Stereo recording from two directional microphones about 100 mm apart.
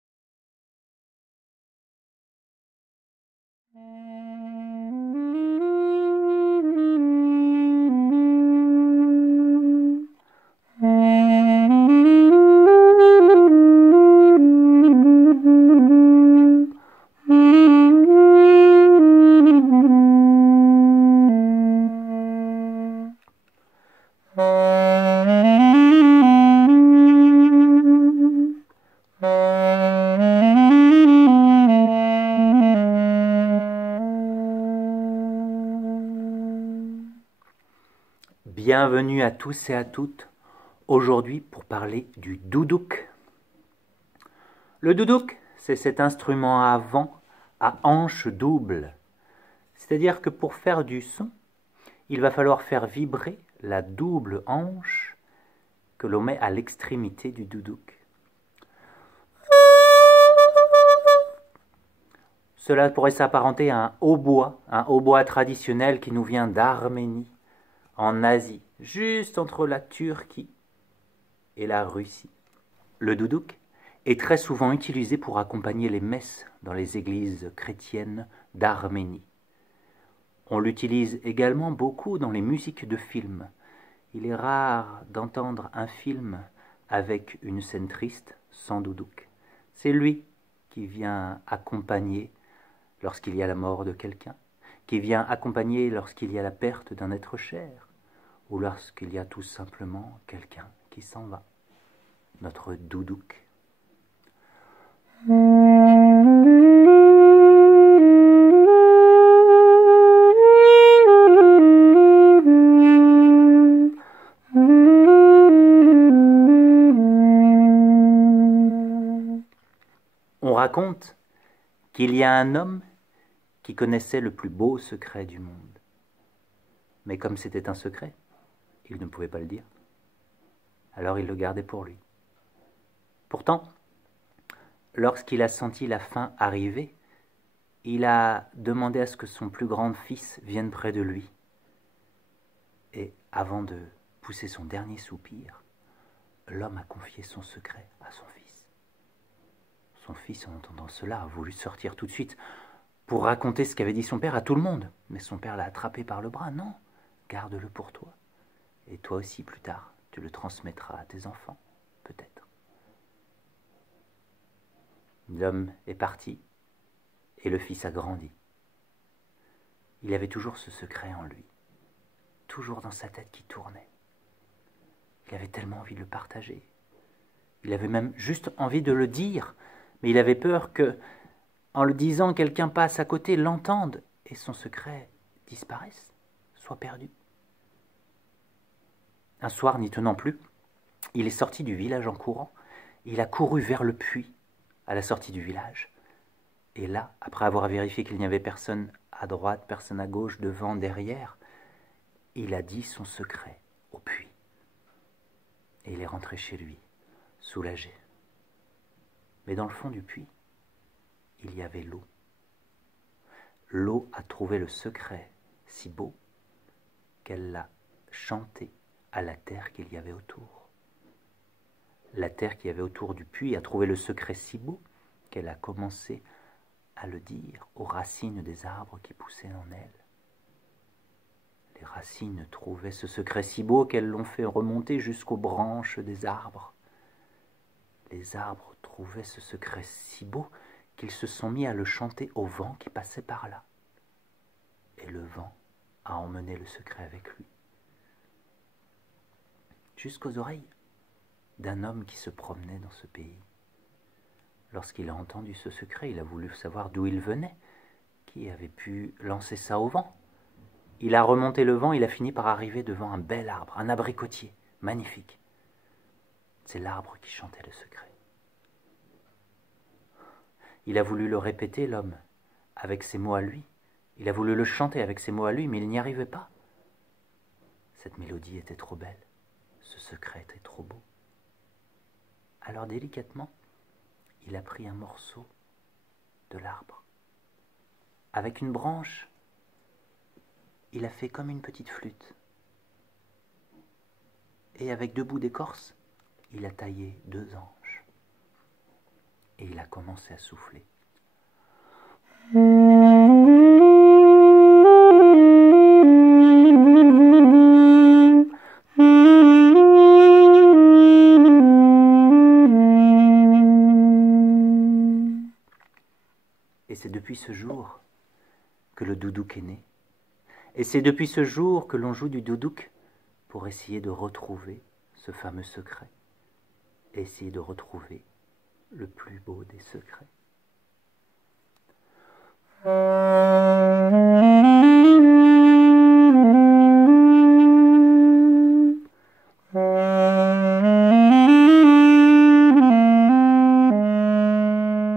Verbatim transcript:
Bienvenue à tous et à toutes, aujourd'hui pour parler du doudouk. Le doudouk, c'est cet instrument à vent à hanche double. C'est-à-dire que pour faire du son, il va falloir faire vibrer la double hanche que l'on met à l'extrémité du doudouk. Cela pourrait s'apparenter à un hautbois, un hautbois traditionnel qui nous vient d'Arménie, en Asie, juste entre la Turquie et la Russie. Le doudouk est très souvent utilisé pour accompagner les messes dans les églises chrétiennes d'Arménie. On l'utilise également beaucoup dans les musiques de films. Il est rare d'entendre un film avec une scène triste sans doudouk. C'est lui qui vient accompagner lorsqu'il y a la mort de quelqu'un, qui vient accompagner lorsqu'il y a la perte d'un être cher, ou lorsqu'il y a tout simplement quelqu'un qui s'en va. Notre doudouk. On raconte qu'il y a un homme qui connaissait le plus beau secret du monde. Mais comme c'était un secret, il ne pouvait pas le dire. Alors il le gardait pour lui. Pourtant, lorsqu'il a senti la fin arriver, il a demandé à ce que son plus grand fils vienne près de lui. Et avant de pousser son dernier soupir, l'homme a confié son secret à son fils. Son fils, en entendant cela, a voulu sortir tout de suite pour raconter ce qu'avait dit son père à tout le monde. Mais son père l'a attrapé par le bras. Non, garde-le pour toi. Et toi aussi, plus tard, tu le transmettras à tes enfants, peut-être. L'homme est parti, et le fils a grandi. Il avait toujours ce secret en lui, toujours dans sa tête qui tournait. Il avait tellement envie de le partager. Il avait même juste envie de le dire, mais il avait peur que, en le disant, quelqu'un passe à côté, l'entende, et son secret disparaisse, soit perdu. Un soir, n'y tenant plus, il est sorti du village en courant. Il a couru vers le puits, à la sortie du village. Et là, après avoir vérifié qu'il n'y avait personne à droite, personne à gauche, devant, derrière, il a dit son secret au puits. Et il est rentré chez lui, soulagé. Mais dans le fond du puits, il y avait l'eau. L'eau a trouvé le secret si beau qu'elle l'a chanté à la terre qu'il y avait autour. La terre qu'il y avait autour du puits a trouvé le secret si beau qu'elle a commencé à le dire aux racines des arbres qui poussaient en elle. Les racines trouvaient ce secret si beau qu'elles l'ont fait remonter jusqu'aux branches des arbres. Les arbres trouvaient ce secret si beau qu'ils se sont mis à le chanter au vent qui passait par là. Et le vent a emmené le secret avec lui, jusqu'aux oreilles d'un homme qui se promenait dans ce pays. Lorsqu'il a entendu ce secret, il a voulu savoir d'où il venait, qui avait pu lancer ça au vent. Il a remonté le vent, il a fini par arriver devant un bel arbre, un abricotier, magnifique. C'est l'arbre qui chantait le secret. Il a voulu le répéter, l'homme, avec ses mots à lui. Il a voulu le chanter avec ses mots à lui, mais il n'y arrivait pas. Cette mélodie était trop belle, ce secret était trop beau. Alors délicatement, il a pris un morceau de l'arbre. Avec une branche, il a fait comme une petite flûte. Et avec deux bouts d'écorce, il a taillé deux anges. Et il a commencé à souffler. Et c'est depuis ce jour que le doudouk est né. Et c'est depuis ce jour que l'on joue du doudouk pour essayer de retrouver ce fameux secret. Et essayer de retrouver le plus beau des secrets.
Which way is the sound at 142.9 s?
15° left (ahead or behind).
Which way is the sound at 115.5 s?
15° right (ahead or behind).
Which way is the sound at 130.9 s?
15° left (ahead or behind).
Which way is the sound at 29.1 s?
50° right (ahead or behind).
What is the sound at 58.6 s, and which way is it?
Music, 20° left (ahead or behind).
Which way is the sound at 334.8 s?
5° left (ahead or behind).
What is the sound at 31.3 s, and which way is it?
Music, 15° right (ahead or behind).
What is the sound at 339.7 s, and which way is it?
Music, 20° right (ahead or behind).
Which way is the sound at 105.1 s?
30° right (ahead or behind).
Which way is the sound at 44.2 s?
15° left (ahead or behind).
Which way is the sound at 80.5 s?
15° left (ahead or behind).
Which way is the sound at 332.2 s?
20° left (ahead or behind).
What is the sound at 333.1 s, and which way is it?
Saxophone, 25° right (ahead or behind).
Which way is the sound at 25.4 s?
15° right (ahead or behind).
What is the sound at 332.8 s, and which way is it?
Music, centre (ahead or behind).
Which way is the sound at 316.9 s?
20° left (ahead or behind).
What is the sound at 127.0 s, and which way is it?
Speech, 10° left (ahead or behind).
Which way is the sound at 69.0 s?
20° left (ahead or behind).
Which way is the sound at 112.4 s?
15° right (ahead or behind).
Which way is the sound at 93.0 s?
15° left (ahead or behind).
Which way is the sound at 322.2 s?
15° left (ahead or behind).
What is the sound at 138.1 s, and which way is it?
Speech, 15° left (ahead or behind).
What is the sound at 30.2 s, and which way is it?
Music, 20° right (ahead or behind).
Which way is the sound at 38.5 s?
15° left (ahead or behind).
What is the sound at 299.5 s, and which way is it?
Speech, 15° left (ahead or behind).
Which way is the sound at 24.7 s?
40° right (ahead or behind).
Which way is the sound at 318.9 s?
10° left (ahead or behind).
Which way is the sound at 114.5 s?
20° right (ahead or behind).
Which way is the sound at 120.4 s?
15° left (ahead or behind).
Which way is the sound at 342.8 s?
15° right (ahead or behind).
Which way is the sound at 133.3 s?
15° left (ahead or behind).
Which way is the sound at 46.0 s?
15° left (ahead or behind).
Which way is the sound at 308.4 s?
20° left (ahead or behind).